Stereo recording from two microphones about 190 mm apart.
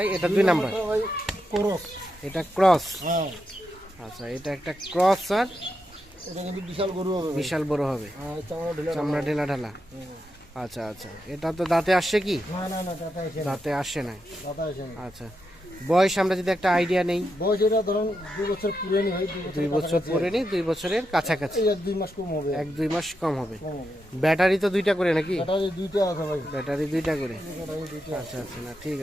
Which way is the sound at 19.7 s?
Centre (ahead or behind).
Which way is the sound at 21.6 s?
55° left (ahead or behind).